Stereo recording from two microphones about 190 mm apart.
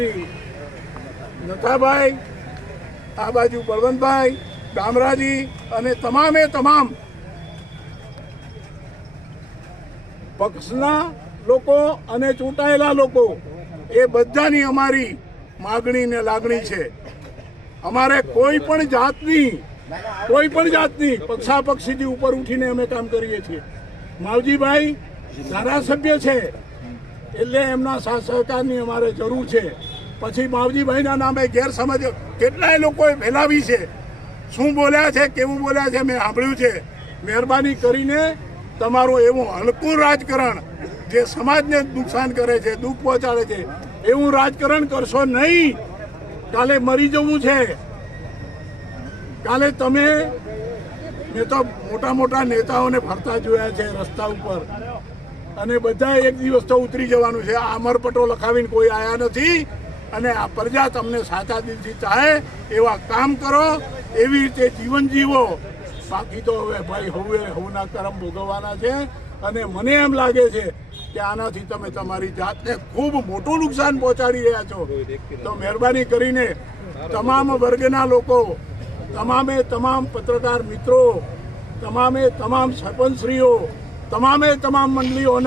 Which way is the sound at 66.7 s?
25° left (ahead or behind).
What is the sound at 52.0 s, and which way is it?
A man's voice, 15° left (ahead or behind).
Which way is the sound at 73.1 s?
20° left (ahead or behind).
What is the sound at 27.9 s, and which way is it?
A man's voice, 25° left (ahead or behind).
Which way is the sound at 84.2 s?
20° left (ahead or behind).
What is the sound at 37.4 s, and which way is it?
A man's voice, 20° left (ahead or behind).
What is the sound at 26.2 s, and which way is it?
Speech, 15° left (ahead or behind).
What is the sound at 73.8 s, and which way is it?
A man's voice, 5° left (ahead or behind).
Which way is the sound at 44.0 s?
20° left (ahead or behind).